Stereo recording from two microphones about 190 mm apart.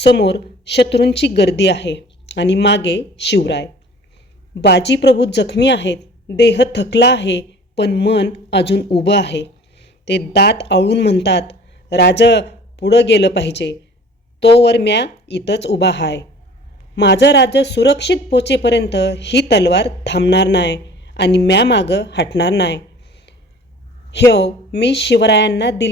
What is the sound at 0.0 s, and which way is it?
A woman's voice, 60° left (ahead or behind).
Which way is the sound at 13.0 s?
65° left (ahead or behind).